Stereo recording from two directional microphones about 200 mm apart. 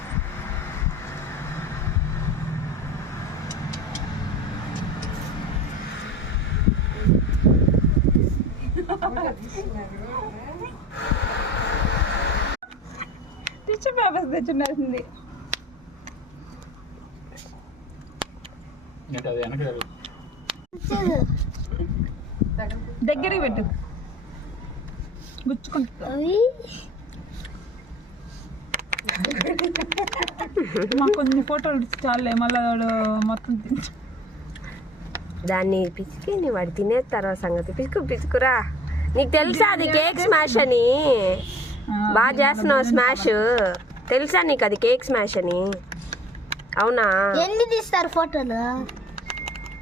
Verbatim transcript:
Tissue papers తెచ్చుండాల్సింది. దగ్గరికి పెట్టు, గుచ్చుకుంటా. మాకు కొన్ని ఫోటోలు చాలే, మళ్ళీ వాడు మొత్తం తిని దాన్ని పిసికి నీ వాడు తినేస్తారు సంగతి. పిసుకు పిసుకురా, నీకు తెలుసా అది కేక్ స్మాష్ అని? బాగా చేస్తున్నావు స్మాష్, తెలుసా నీకు అది కేక్ స్మాష్ అని? అవునా? ఎన్ని తీస్తారు ఫోటోలు?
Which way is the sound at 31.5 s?
25° left (ahead or behind).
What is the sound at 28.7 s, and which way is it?
Speech, 50° right (ahead or behind).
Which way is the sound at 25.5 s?
30° left (ahead or behind).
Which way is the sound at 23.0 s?
35° left (ahead or behind).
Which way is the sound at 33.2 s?
25° left (ahead or behind).